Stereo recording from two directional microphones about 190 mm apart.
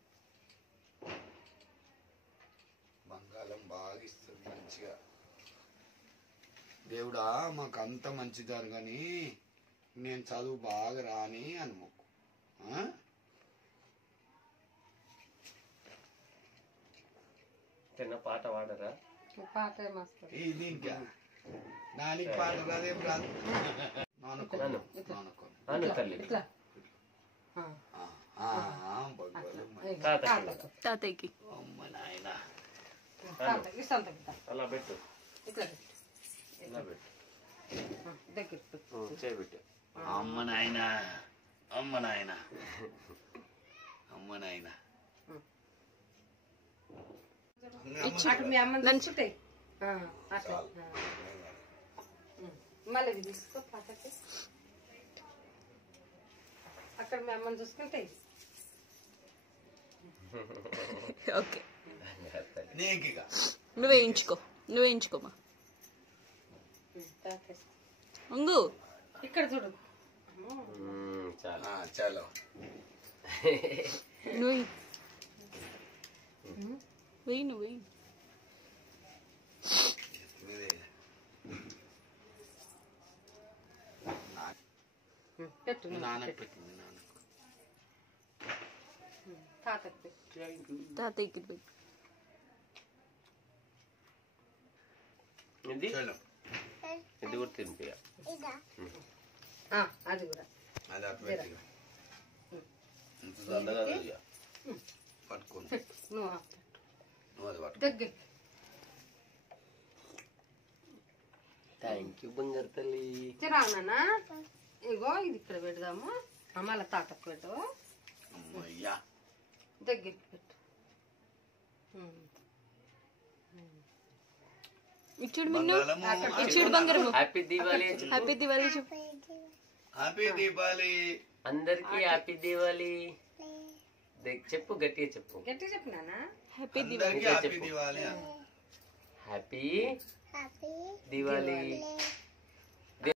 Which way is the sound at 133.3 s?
10° right (ahead or behind).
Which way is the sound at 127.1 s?
Centre (ahead or behind).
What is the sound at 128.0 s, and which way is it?
Speech, 20° right (ahead or behind).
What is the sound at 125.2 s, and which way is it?
Speech, 20° right (ahead or behind).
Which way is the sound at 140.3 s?
15° right (ahead or behind).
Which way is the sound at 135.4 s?
40° right (ahead or behind).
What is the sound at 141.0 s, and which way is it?
Speech, 5° right (ahead or behind).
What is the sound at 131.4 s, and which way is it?
Speech, centre (ahead or behind).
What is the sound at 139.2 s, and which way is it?
Speech, centre (ahead or behind).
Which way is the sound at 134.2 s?
5° right (ahead or behind).